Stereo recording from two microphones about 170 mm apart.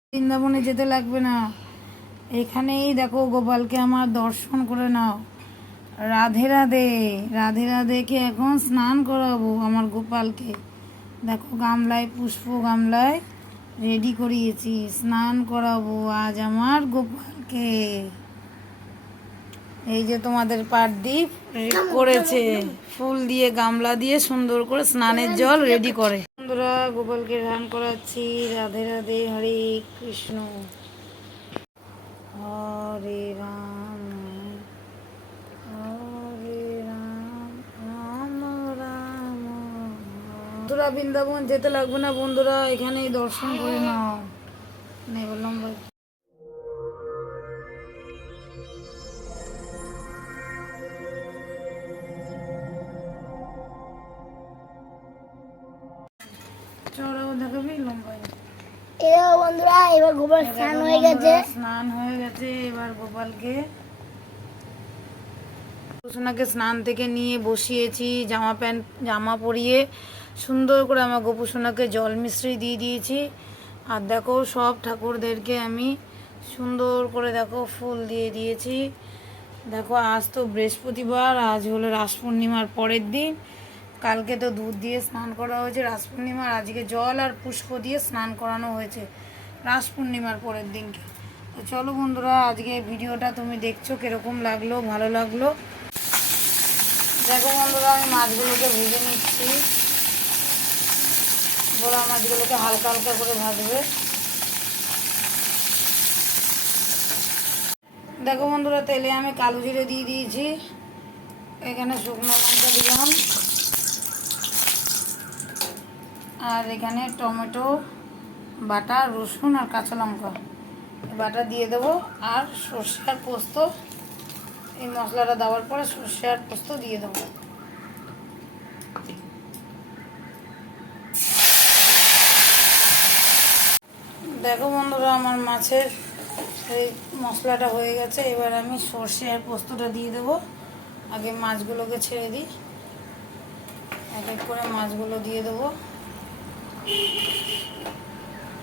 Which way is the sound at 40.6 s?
15° left (ahead or behind).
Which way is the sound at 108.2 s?
5° right (ahead or behind).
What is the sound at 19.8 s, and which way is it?
Speech, 10° left (ahead or behind).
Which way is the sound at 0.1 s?
10° left (ahead or behind).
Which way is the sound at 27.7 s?
10° left (ahead or behind).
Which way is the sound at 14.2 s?
5° left (ahead or behind).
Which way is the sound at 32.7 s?
Centre (ahead or behind).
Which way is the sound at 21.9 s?
Centre (ahead or behind).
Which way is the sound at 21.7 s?
20° right (ahead or behind).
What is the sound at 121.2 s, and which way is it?
Speech, 15° left (ahead or behind).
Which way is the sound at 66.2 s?
5° left (ahead or behind).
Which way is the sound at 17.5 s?
15° left (ahead or behind).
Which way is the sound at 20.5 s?
25° right (ahead or behind).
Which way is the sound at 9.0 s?
5° left (ahead or behind).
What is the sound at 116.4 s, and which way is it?
A woman's voice, 5° left (ahead or behind).